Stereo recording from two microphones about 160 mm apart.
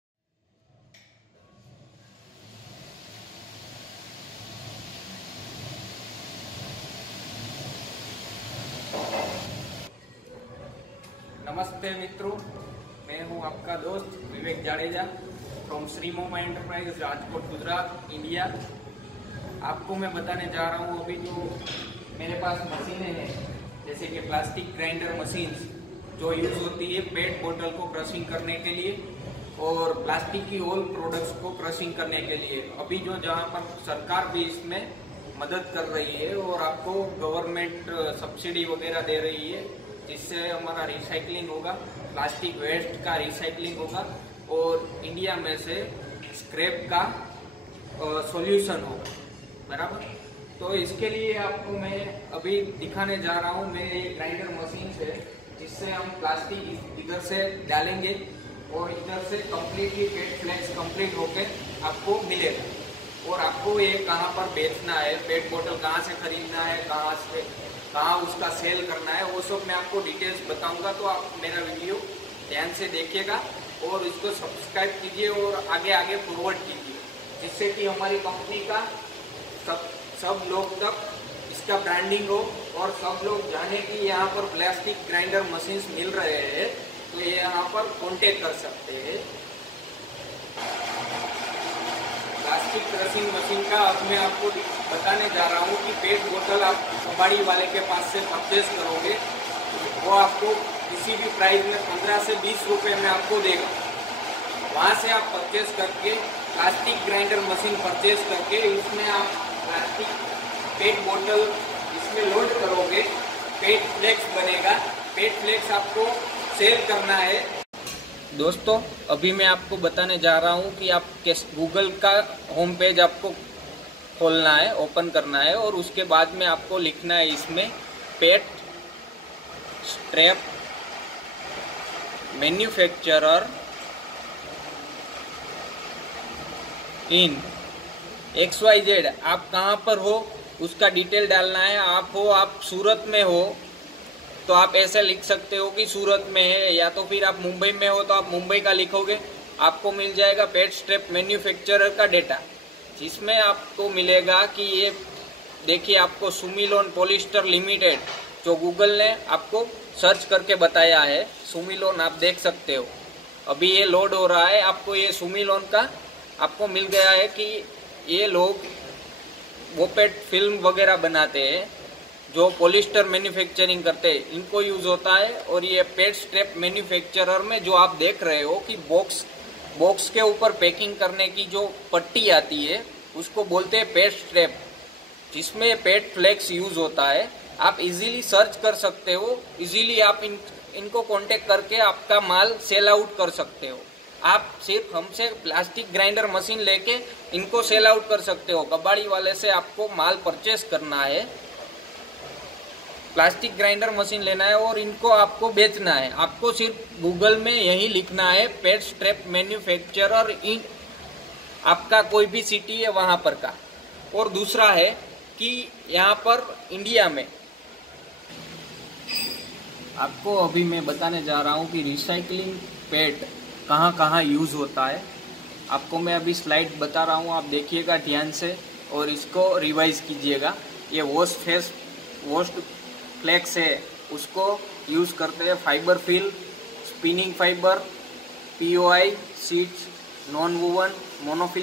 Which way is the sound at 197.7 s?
35° right (ahead or behind).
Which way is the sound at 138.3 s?
35° right (ahead or behind).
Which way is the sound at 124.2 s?
30° right (ahead or behind).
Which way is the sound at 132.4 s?
35° right (ahead or behind).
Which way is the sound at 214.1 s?
45° right (ahead or behind).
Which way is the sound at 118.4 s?
35° right (ahead or behind).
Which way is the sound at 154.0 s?
40° right (ahead or behind).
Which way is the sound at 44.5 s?
10° right (ahead or behind).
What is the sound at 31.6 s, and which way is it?
A man's voice, 15° right (ahead or behind).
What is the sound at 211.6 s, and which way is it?
A man's voice, 35° right (ahead or behind).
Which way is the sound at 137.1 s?
35° right (ahead or behind).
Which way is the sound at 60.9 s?
15° right (ahead or behind).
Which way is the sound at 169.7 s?
35° right (ahead or behind).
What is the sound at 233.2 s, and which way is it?
Speech, 15° right (ahead or behind).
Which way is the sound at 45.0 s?
10° right (ahead or behind).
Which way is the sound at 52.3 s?
10° right (ahead or behind).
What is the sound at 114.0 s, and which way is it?
Speech, 15° right (ahead or behind).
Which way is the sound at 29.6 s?
20° right (ahead or behind).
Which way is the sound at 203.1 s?
30° right (ahead or behind).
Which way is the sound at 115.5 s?
10° right (ahead or behind).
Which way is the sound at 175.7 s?
35° right (ahead or behind).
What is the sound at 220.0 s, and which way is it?
Speech, 25° right (ahead or behind).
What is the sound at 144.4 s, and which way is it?
Speech, 40° right (ahead or behind).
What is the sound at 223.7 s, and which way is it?
Speech, 20° right (ahead or behind).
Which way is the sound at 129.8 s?
35° right (ahead or behind).